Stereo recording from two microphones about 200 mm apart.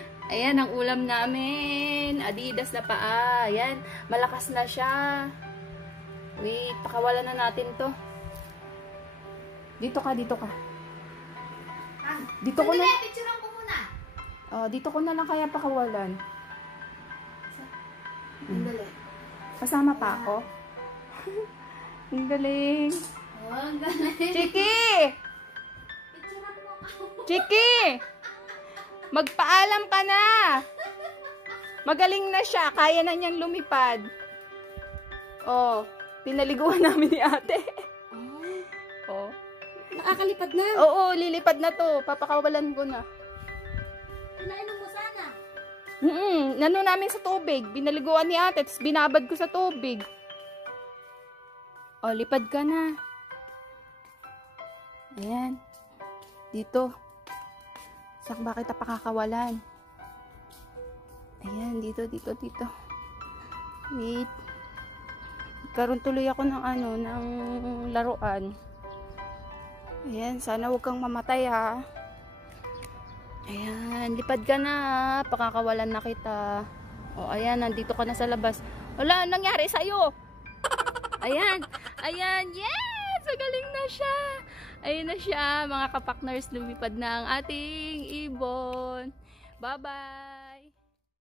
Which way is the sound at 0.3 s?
5° left (ahead or behind).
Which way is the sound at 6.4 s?
10° left (ahead or behind).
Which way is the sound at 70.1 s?
Centre (ahead or behind).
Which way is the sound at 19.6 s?
10° left (ahead or behind).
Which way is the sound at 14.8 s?
20° left (ahead or behind).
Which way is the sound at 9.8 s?
10° left (ahead or behind).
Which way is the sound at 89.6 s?
Centre (ahead or behind).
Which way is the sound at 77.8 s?
5° left (ahead or behind).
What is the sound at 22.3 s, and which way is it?
Speech, 10° left (ahead or behind).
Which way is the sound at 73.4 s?
Centre (ahead or behind).